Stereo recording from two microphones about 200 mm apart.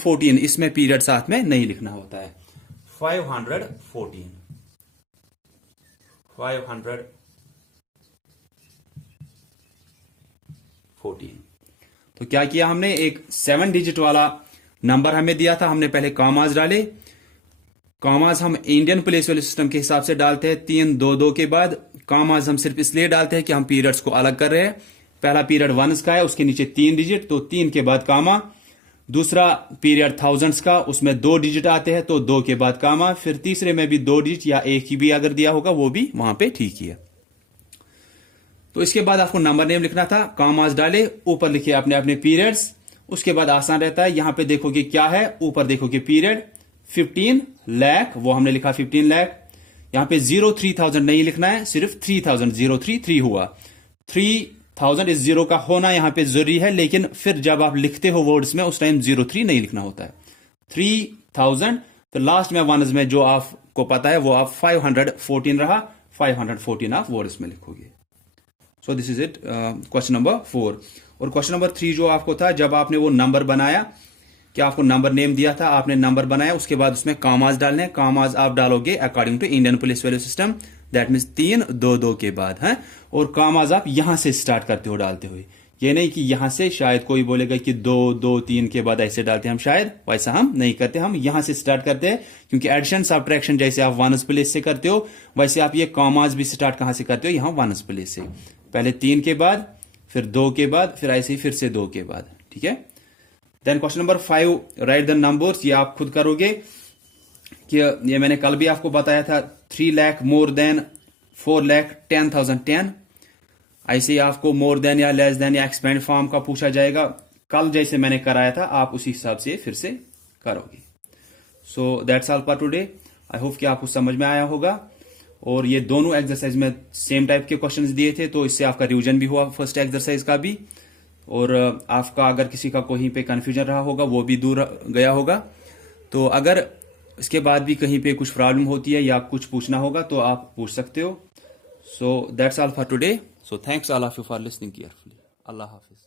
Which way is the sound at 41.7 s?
40° left (ahead or behind).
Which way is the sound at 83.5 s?
40° left (ahead or behind).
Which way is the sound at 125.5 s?
45° left (ahead or behind).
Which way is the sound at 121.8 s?
45° left (ahead or behind).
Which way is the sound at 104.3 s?
45° left (ahead or behind).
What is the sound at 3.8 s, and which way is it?
Speech, 30° left (ahead or behind).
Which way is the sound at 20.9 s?
50° left (ahead or behind).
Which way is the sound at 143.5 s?
35° left (ahead or behind).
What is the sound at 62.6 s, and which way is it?
A man's voice, 40° left (ahead or behind).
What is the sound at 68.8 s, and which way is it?
A man's voice, 45° left (ahead or behind).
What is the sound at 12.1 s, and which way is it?
Speech, 45° left (ahead or behind).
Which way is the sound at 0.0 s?
45° left (ahead or behind).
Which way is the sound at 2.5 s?
15° left (ahead or behind).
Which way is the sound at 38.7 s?
45° left (ahead or behind).